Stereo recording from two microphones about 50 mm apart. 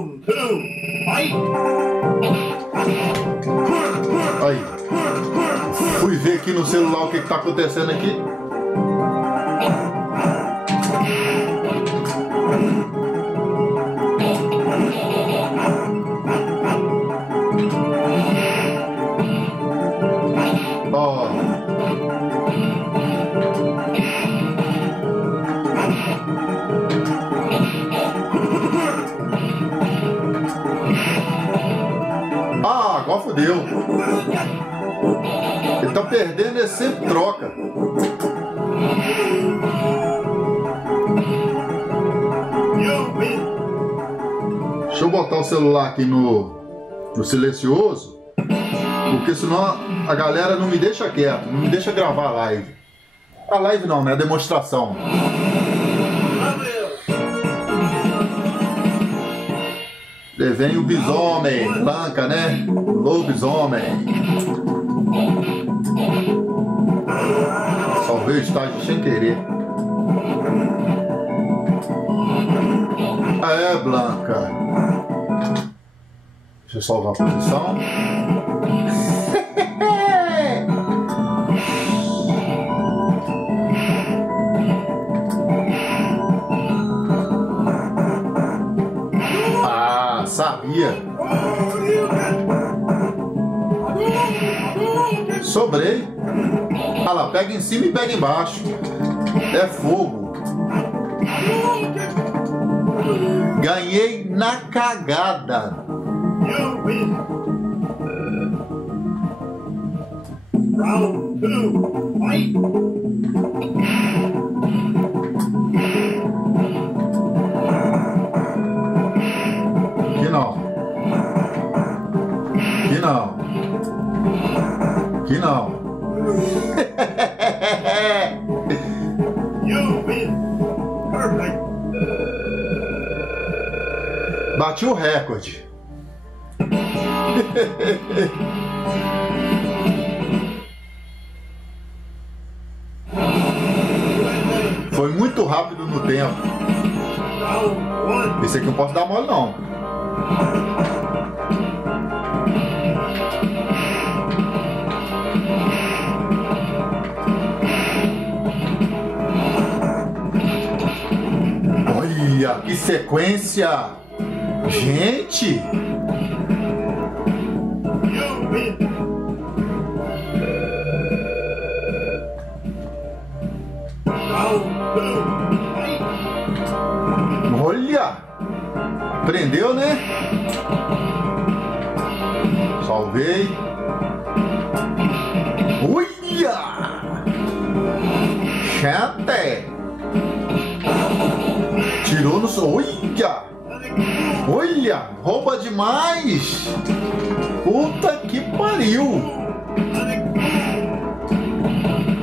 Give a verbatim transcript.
two, fight! Aí. Fui ver aqui no celular o que, que tá acontecendo aqui. Ó. Ah, agora fodeu. Ele tá perdendo, ele sempre troca. Deixa eu botar o celular aqui no, no silencioso, porque senão a galera não me deixa quieto, não me deixa gravar a live. A live não, né? A demonstração. Vem o bisomem, Blanca, né? Lobisomem. Salvei o estágio sem querer. É, Blanca. Deixa eu salvar a posição. Sabia. Sobrei. Olha lá, pega em cima e pega embaixo. É fogo. Ganhei na cagada. Round two, fight. Não. Que não. Que não. Bati o recorde. Foi muito rápido no tempo. Esse aqui não posso dar mole não. Olha que sequência, gente! Olha! Prendeu, né? Salvei. Uia! Gente! Tirou no sol. Olha! Olha! Rouba demais! Puta que pariu!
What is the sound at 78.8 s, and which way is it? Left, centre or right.
Music, centre.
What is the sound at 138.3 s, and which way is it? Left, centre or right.
Speech, centre.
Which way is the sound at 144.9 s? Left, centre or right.
Centre.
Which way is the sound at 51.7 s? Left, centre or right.
Centre.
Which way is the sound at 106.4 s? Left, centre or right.
Centre.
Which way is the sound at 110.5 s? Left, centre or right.
Centre.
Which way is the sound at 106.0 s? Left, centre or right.
Centre.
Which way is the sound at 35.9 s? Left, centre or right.
Right.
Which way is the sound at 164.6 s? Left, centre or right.
Right.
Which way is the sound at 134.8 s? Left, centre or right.
Centre.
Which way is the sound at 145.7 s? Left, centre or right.
Right.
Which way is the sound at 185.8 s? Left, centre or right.
Right.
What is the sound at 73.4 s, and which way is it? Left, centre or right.
Speech, right.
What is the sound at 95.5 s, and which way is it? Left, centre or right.
Speech, right.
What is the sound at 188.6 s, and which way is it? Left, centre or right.
Music, right.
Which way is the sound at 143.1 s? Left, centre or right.
Centre.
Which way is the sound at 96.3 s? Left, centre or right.
Centre.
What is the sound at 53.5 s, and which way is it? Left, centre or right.
Speech, right.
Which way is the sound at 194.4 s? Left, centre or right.
Right.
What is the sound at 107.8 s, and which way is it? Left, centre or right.
Organ, centre.